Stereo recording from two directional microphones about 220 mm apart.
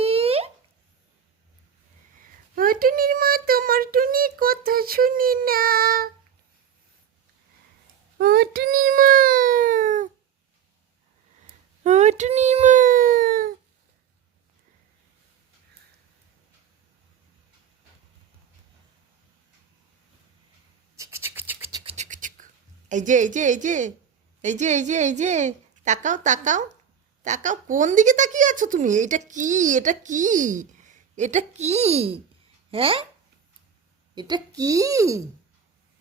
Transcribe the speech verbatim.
ও টুনির মা, তোমার টুনি কথা শুনি না। ও টুনির মা, ও টুনির মা। এই যে এই যে এই যে এই যে এই যে এই যে তাকাও তাকাও তাকাও। কোন দিকে তাকিয়ে আছো তুমি? এটা কি? এটা কি? এটা কি? হ্যাঁ, এটা কি?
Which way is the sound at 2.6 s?
40° right (ahead or behind).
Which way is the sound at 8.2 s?
40° right (ahead or behind).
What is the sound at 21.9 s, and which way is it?
Scratch, 30° right (ahead or behind).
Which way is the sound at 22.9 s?
35° right (ahead or behind).